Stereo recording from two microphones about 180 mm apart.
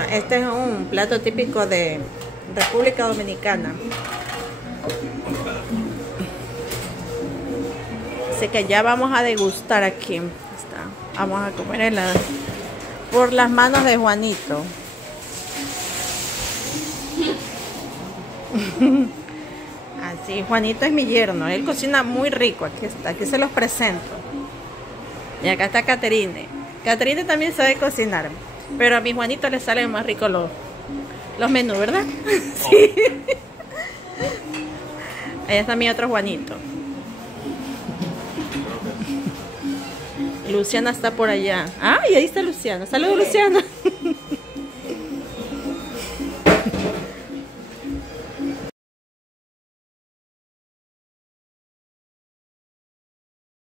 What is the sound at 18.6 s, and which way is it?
A woman's voice, 5° left (ahead or behind).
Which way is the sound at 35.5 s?
5° left (ahead or behind).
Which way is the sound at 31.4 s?
Centre (ahead or behind).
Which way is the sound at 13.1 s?
5° left (ahead or behind).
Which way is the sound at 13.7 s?
25° left (ahead or behind).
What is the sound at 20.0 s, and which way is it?
A woman's voice, 5° left (ahead or behind).